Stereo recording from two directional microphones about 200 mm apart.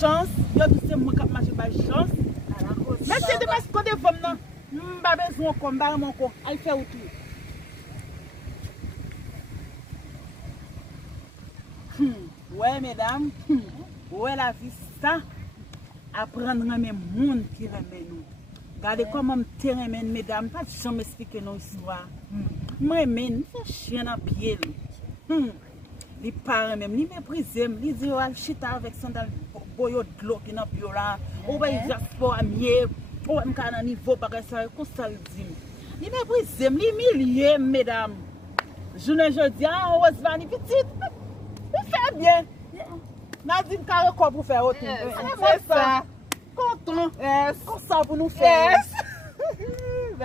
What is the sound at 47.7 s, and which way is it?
Speech, 10° right (ahead or behind).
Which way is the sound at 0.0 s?
Centre (ahead or behind).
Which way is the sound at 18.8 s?
15° left (ahead or behind).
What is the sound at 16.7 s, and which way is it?
Speech, 10° left (ahead or behind).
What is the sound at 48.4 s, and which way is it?
Speech, centre (ahead or behind).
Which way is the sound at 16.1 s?
10° left (ahead or behind).